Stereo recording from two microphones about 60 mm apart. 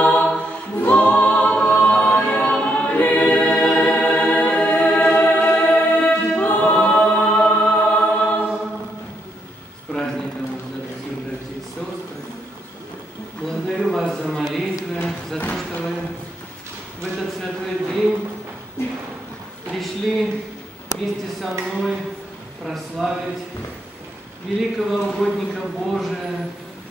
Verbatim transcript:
Благодарю вас за молитвы, за то, что вы в этот святой день пришли вместе со мной прославить великого угодника Божия,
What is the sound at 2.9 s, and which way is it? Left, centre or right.
Choir, left.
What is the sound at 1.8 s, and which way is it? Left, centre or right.
Music, left.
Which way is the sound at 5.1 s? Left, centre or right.
Left.